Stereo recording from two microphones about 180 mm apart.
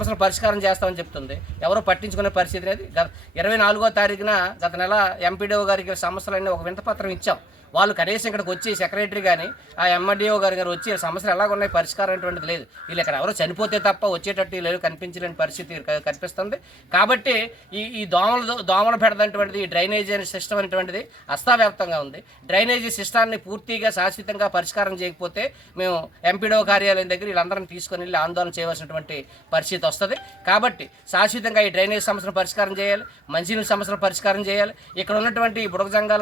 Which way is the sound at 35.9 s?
30° left (ahead or behind).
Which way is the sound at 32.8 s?
5° left (ahead or behind).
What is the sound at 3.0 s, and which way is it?
Speech, 5° left (ahead or behind).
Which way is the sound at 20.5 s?
5° left (ahead or behind).